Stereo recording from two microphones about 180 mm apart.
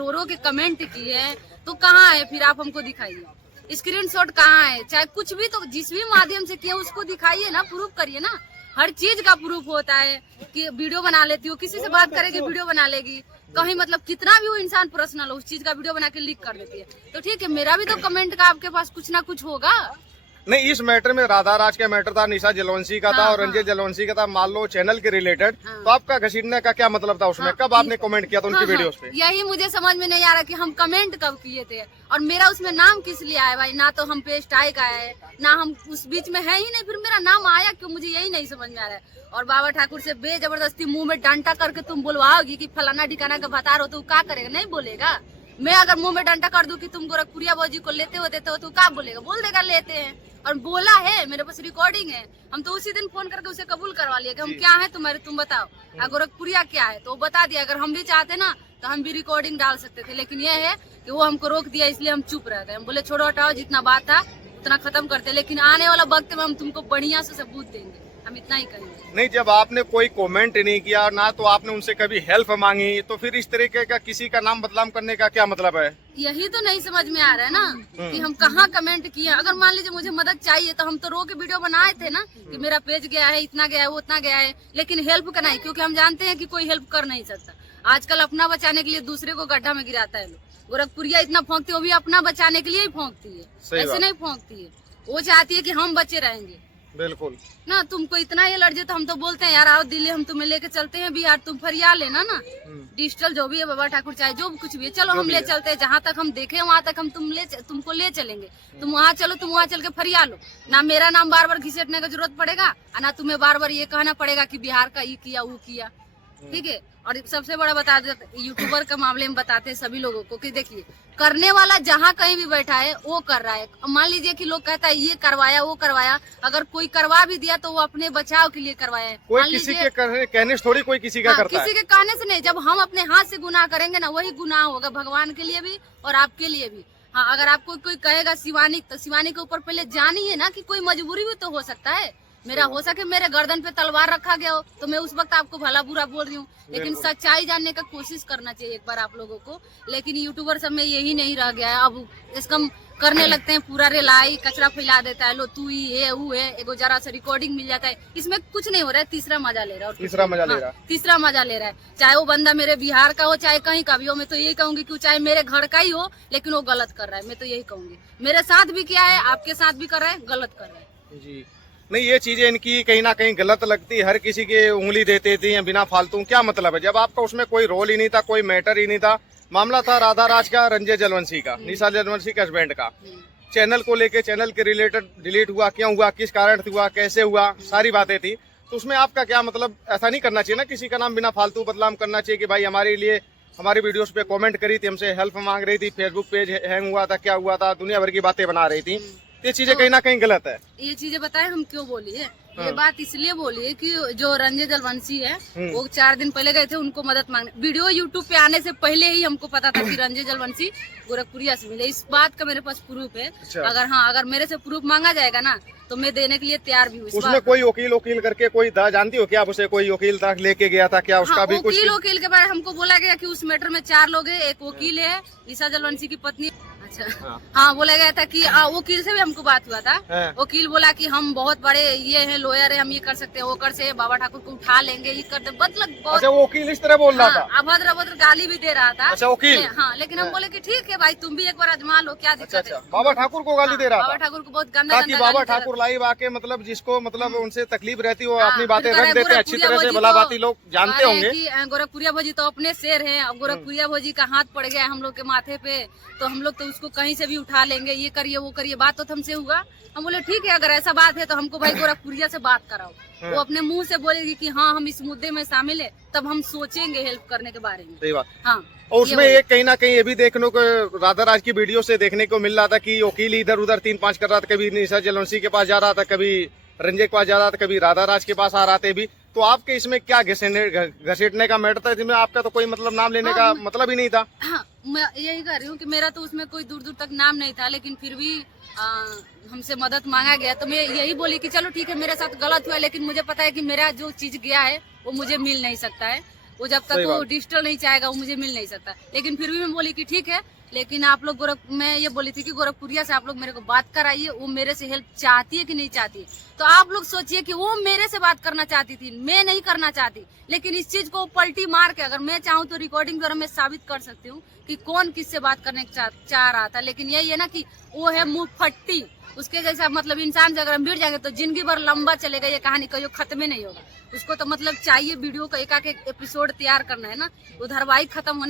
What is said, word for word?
रो के कमेंट किए तो कहाँ है फिर आप हमको दिखाइए, स्क्रीनशॉट कहाँ है, चाहे कुछ भी तो जिस भी माध्यम से किए उसको दिखाइए ना, प्रूफ करिए ना। हर चीज का प्रूफ होता है कि वीडियो बना लेती हो, किसी से बात करेगी वीडियो बना लेगी, कहीं मतलब कितना भी वो इंसान पर्सनल हो उस चीज का वीडियो बना के लीक कर देती है। तो ठीक है, मेरा भी तो कमेंट का आपके पास कुछ ना कुछ होगा। नहीं, इस मैटर में राधा राज का मैटर था, निशा जलवंशी का हाँ, था और हाँ, रंजीत जलवंशी का था, मान लो चैनल के रिलेटेड हाँ, तो आपका घसीटने का क्या मतलब था उसमें? हाँ, कब आपने कमेंट किया था उनकी हाँ, वीडियोस पे? यही मुझे समझ में नहीं आ रहा कि हम कमेंट कब किए थे और मेरा उसमें नाम किस लिए आया भाई? ना तो हम पे स्ट्राइक आया है, ना हम उस बीच में है ही नहीं, फिर मेरा नाम आया क्यों? मुझे यही नहीं समझ में आ रहा है। और बाबा ठाकुर से बेजबरदस्ती मुंह में डंडा करके तुम बुलवाओगी कि फलाना ठिकाना का भतार हो तो क्या करेगा? नहीं बोलेगा। मैं अगर मुंह में डंडा कर दूं कि तुम गोरखपुरिया बाबूजी को लेते हो देते हो तो क्या बोलेगा? बोल देगा लेते हैं, और बोला है, मेरे पास रिकॉर्डिंग है। हम तो उसी दिन फोन करके उसे कबूल करवा लिया कि हम क्या है तुम्हारे, तुम बताओ गोरखपुरिया क्या है, तो बता दिया। अगर हम भी चाहते ना तो हम भी रिकॉर्डिंग डाल सकते थे, लेकिन ये है कि वो हमको रोक दिया, इसलिए हम चुप रह गए। हम बोले छोड़ो हटाओ, जितना बात था उतना खत्म करते, लेकिन आने वाला वक्त में हम तुमको बढ़िया से सबूत देंगे, हम इतना ही कहेंगे। नहीं, जब आपने कोई कमेंट नहीं किया ना तो आपने उनसे कभी हेल्प मांगी, तो फिर इस तरीके का किसी का नाम बदनाम करने का क्या मतलब है? यही तो नहीं समझ में आ रहा है ना कि हम कहाँ कमेंट किए। अगर मान लीजिए मुझे मदद चाहिए तो हम तो रो के वीडियो बनाए थे ना कि मेरा पेज गया है, इतना गया है, वो उतना गया है, लेकिन हेल्प का नहीं, क्योंकि हम जानते हैं कि कोई हेल्प कर नहीं सकता। आजकल अपना बचाने के लिए दूसरे को गड्ढा में गिराता है लोग। गोरखपुरिया इतना फोंकती है, वो भी अपना बचाने के लिए ही फोंकती है, ऐसे नहीं फोंकती है। वो चाहती है कि हम बचे रहेंगे। बिल्कुल ना, तुमको इतना ये लड़ जाए तो हम तो बोलते हैं यार आओ दिल्ली, हम तुम्हें लेके चलते हैं बिहार, तुम फरियाद लेना ना, डिजिटल जो भी है बाबा ठाकुर चाहे जो कुछ भी है, चलो हम ले चलते हैं, जहाँ तक हम देखे वहाँ तक हम तुम ले तुमको ले चलेंगे। तुम वहाँ चलो, तुम वहाँ चल के फरियाद लो ना, मेरा नाम बार बार घिसेटने का जरूरत पड़ेगा, ना तुम्हें बार बार ये कहना पड़ेगा कि बिहार का ये किया वो किया। ठीक है, और सबसे बड़ा बता देते यूट्यूबर के मामले में बताते हैं सभी लोगों को कि देखिए, करने वाला जहाँ कहीं भी बैठा है वो कर रहा है। मान लीजिए कि लोग कहता है ये करवाया वो करवाया, अगर कोई करवा भी दिया तो वो अपने बचाव के लिए करवाया है। कोई किसी के कहने से थोड़ी कोई किसी का करता है। किसी के कहने से नहीं, जब हम अपने हाथ से गुनाह करेंगे ना वही गुनाह होगा भगवान के लिए भी और आपके लिए भी। हाँ, अगर आपको कोई कहेगा शिवानी, तो शिवानी के ऊपर पहले जानिए ना कि कोई मजबूरी भी तो हो सकता है। मेरा हो सके मेरे गर्दन पे तलवार रखा गया हो तो मैं उस वक्त आपको भला बुरा बोल रही हूँ, लेकिन सच्चाई जानने का कोशिश करना चाहिए एक बार आप लोगों को। लेकिन यूट्यूबर सब में यही नहीं रह गया है, अब इसका करने लगते हैं पूरा रेलाई कचरा फैला देता है, लो तू ही है वो है, एगो जरा सा रिकॉर्डिंग मिल जाता है, इसमें कुछ नहीं हो रहा है, तीसरा मजा ले रहा है। तीसरा मजा ले रहा है तीसरा मजा ले रहा है चाहे वो बंदा मेरे बिहार का हो चाहे कहीं का भी हो। मैं तो यही कहूंगी कि चाहे मेरे घर का ही हो, लेकिन वो गलत कर रहा है। मैं तो यही कहूंगी, मेरे साथ भी किया है, आपके साथ भी कर रहा है, गलत कर रहा है। जी नहीं, ये चीजें इनकी कहीं ना कहीं गलत लगती, हर किसी के उंगली देते थी बिना फालतू, क्या मतलब है जब आपका उसमें कोई रोल ही नहीं था, कोई मैटर ही नहीं था। मामला था राधा राज का, रंजय जलवंशी का, निशा जलवंशी के हस्बैंड का। चैनल को लेके, चैनल के रिलेटेड डिलीट हुआ, क्यों हुआ, किस कारण हुआ, कैसे हुआ, सारी बातें थी। तो उसमें आपका क्या मतलब, ऐसा नहीं करना चाहिए ना, किसी का नाम बिना फालतू बदनाम करना चाहिए कि भाई हमारे लिए हमारी वीडियोस पे कमेंट करी थी, हमसे हेल्प मांग रही थी, फेसबुक पेज हैंग हुआ था, क्या हुआ था, दुनिया भर की बातें बना रही थी। ये चीजें तो कहीं ना कहीं गलत है। ये चीजें बताए हम क्यों बोली है, हाँ। ये बात इसलिए बोली है कि जो रंजय जलवंशी है वो चार दिन पहले गए थे उनको मदद मांगने। वीडियो यूट्यूब पे आने से पहले ही हमको पता था कि रंजय जलवंशी गोरखपुरिया से मिले। इस बात का मेरे पास प्रूफ है। अच्छा। अगर हाँ अगर मेरे से प्रूफ मांगा जाएगा ना तो मैं देने के लिए तैयार भी हूँ। उसमें कोई वकील वकील करके कोई था, जानती हो क्या आप उसे, कोई वकील था लेके गया था क्या, उसका हाँ, भी कुछ वकील वकील के बारे में हमको बोला गया कि उस मैटर में चार लोग है, एक वकील है, निशा जलवंशी की पत्नी। अच्छा हाँ, हाँ बोला गया था कि वकील से भी हमको बात हुआ था। वकील बोला कि हम बहुत बड़े ये हैं, लॉयर है, हम ये कर सकते हैं, वो कर से बाबा ठाकुर को उठा लेंगे, ये कर दे, मतलब बहुत। अच्छा, वकील इस तरह बोल रहा था, अभद्र अभद्र गाली भी दे रहा था। अच्छा, वकील हाँ, लेकिन हम बोले कि ठीक है भाई तुम भी एक बार आजमा लो, क्या दिक्कत है। बाबा ठाकुर को गाली दे रहा था, बाबा ठाकुर को बहुत गंदा गंदा। बाबा ठाकुर लाइव आके मतलब जिसको मतलब उनसे तकलीफ रहती है वो अपनी बातें रख देते हैं अच्छी तरह से, भलाभांति लोग जानते होंगे। गोरखपुरिया भोजी तो अपने शेर है, गोरखपुरिया भोजी का हाथ पड़ गया हम लोग के माथे पे, तो हम लोग तो उसको कहीं से भी उठा लेंगे, ये करिए वो करिए। बात तो हमसे हुआ, हम बोले ठीक है अगर ऐसा बात है तो हमको भाई गोरखपुरिया से बात कराओ। वो अपने मुंह से बोलेगी कि हाँ हम इस मुद्दे में शामिल है, तब हम सोचेंगे हेल्प करने के बारे में। सही बात हाँ। और उसमें एक कहीं ना कहीं ये भी देखने को राधा राज की वीडियो से देखने को मिल रहा था कि वकील इधर उधर तीन पांच कर रहा था, कभी निशा जलवंशी के पास जा रहा था, कभी रंजय के पास जा रहा था, कभी राधा राज के पास आ रहा थे भी। तो आपके इसमें क्या घसीटने का मैटर था, इसमें आपका तो कोई मतलब नाम लेने का मतलब ही नहीं था। हाँ, मैं यही कह रही हूँ कि मेरा तो उसमें कोई दूर दूर तक नाम नहीं था, लेकिन फिर भी आ, हमसे मदद मांगा गया तो मैं यही बोली कि चलो ठीक है मेरे साथ गलत हुआ, लेकिन मुझे पता है कि मेरा जो चीज गया है वो मुझे मिल नहीं सकता है, वो जब तक वो डिजिटल नहीं चाहेगा वो मुझे मिल नहीं सकता। लेकिन फिर भी मैं बोली कि ठीक है, लेकिन आप लोग गोरख मैं ये बोली थी कि गोरखपुरिया से आप लोग मेरे को बात कराइए, वो मेरे से हेल्प चाहती है कि नहीं चाहती है। तो आप लोग सोचिए कि वो मेरे से बात करना चाहती थी, मैं नहीं करना चाहती, लेकिन इस चीज को पलटी मार के अगर मैं चाहूँ तो रिकॉर्डिंग द्वारा मैं साबित कर सकती हूँ कि कौन किससे बात करने चा, चाह रहा था। लेकिन यही है ना कि वो है मुँह फट्टी, उसके जैसा मतलब इंसान से अगर हम भिड़ जाएंगे तो जिंदगी भर लंबा चलेगा, ये कहानी कहीं खत्म नहीं होगा। उसको तो मतलब चाहिए वीडियो का एक एक एपिसोड तैयार करना है ना, वो धारावाहिक खत्म होने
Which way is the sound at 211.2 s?
25° left (ahead or behind).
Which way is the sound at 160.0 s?
Centre (ahead or behind).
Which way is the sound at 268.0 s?
10° right (ahead or behind).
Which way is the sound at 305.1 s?
20° left (ahead or behind).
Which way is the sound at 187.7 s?
5° right (ahead or behind).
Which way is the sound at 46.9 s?
20° left (ahead or behind).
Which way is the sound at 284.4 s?
25° left (ahead or behind).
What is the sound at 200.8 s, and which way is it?
Speech, 30° left (ahead or behind).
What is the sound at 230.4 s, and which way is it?
Speech, 20° left (ahead or behind).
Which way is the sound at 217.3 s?
Centre (ahead or behind).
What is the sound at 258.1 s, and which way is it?
Speech, 25° left (ahead or behind).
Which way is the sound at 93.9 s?
25° left (ahead or behind).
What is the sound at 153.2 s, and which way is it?
Speech, 25° left (ahead or behind).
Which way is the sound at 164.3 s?
20° left (ahead or behind).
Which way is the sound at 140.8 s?
20° left (ahead or behind).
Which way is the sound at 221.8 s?
25° left (ahead or behind).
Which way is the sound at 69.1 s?
5° right (ahead or behind).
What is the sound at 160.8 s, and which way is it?
Speech, 25° left (ahead or behind).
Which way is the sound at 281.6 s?
10° right (ahead or behind).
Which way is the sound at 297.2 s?
20° left (ahead or behind).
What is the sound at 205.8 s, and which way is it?
Speech, 25° left (ahead or behind).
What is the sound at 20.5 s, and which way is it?
A man's voice, 5° right (ahead or behind).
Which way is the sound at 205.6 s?
Centre (ahead or behind).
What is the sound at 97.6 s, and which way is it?
A man's voice, 25° left (ahead or behind).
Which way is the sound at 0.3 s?
20° left (ahead or behind).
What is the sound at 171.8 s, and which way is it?
Speech, 5° right (ahead or behind).